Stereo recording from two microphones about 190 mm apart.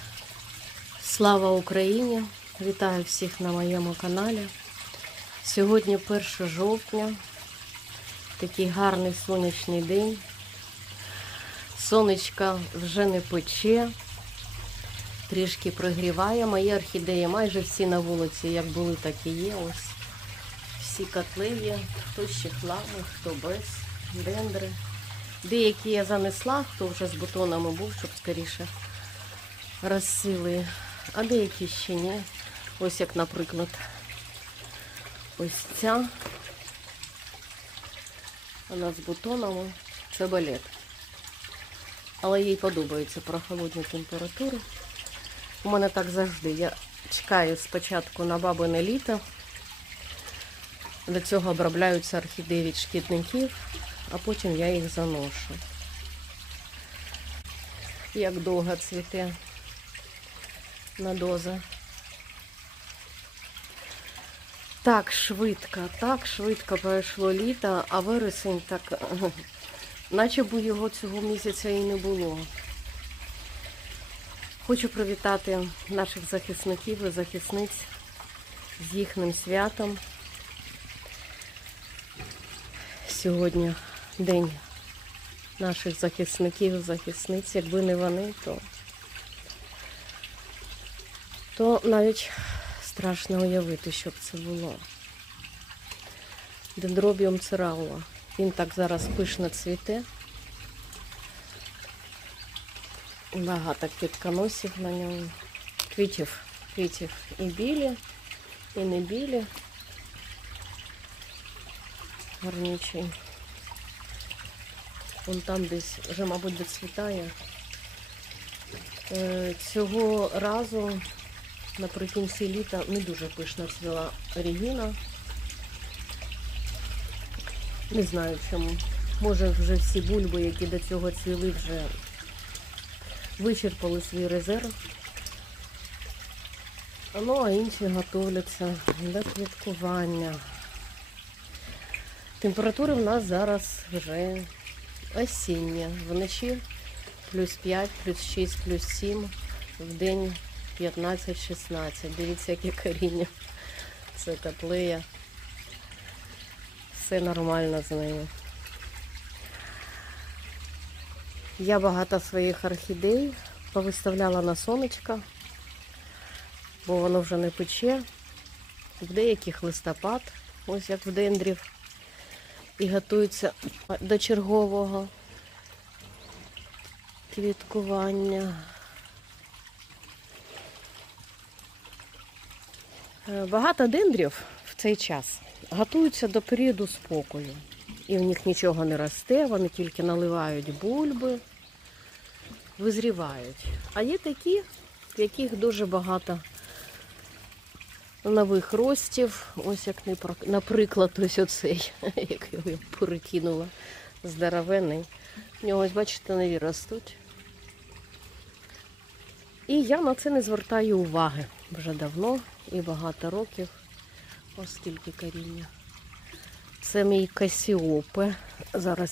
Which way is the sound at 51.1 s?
Centre (ahead or behind).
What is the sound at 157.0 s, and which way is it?
Speech, 5° left (ahead or behind).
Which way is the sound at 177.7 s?
15° right (ahead or behind).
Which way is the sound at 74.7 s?
5° left (ahead or behind).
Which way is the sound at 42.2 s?
5° right (ahead or behind).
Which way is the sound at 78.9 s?
5° left (ahead or behind).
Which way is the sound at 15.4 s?
Centre (ahead or behind).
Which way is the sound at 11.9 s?
Centre (ahead or behind).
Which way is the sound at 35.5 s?
5° left (ahead or behind).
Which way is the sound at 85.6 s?
5° left (ahead or behind).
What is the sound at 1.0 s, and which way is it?
Speech, centre (ahead or behind).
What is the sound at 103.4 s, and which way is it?
Speech, 5° right (ahead or behind).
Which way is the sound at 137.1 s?
20° left (ahead or behind).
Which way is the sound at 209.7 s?
5° left (ahead or behind).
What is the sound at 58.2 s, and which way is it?
Speech, 5° right (ahead or behind).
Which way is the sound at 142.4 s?
5° right (ahead or behind).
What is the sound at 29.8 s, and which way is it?
Speech, centre (ahead or behind).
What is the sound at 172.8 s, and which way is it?
Speech, centre (ahead or behind).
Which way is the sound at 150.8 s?
5° right (ahead or behind).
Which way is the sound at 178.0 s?
5° right (ahead or behind).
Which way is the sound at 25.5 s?
Centre (ahead or behind).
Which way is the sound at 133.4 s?
15° left (ahead or behind).